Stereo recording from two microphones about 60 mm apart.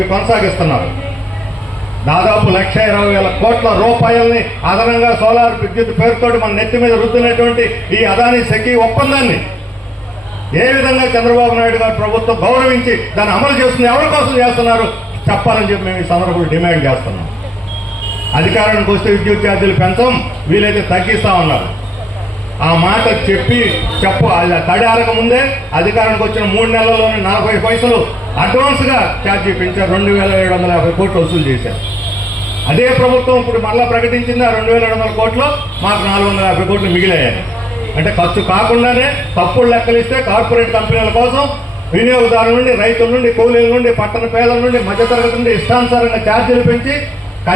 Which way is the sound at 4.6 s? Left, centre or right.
Left.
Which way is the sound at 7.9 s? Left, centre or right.
Left.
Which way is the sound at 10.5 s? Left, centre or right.
Left.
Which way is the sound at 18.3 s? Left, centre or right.
Left.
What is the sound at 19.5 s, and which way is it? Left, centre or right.
A man's voice, left.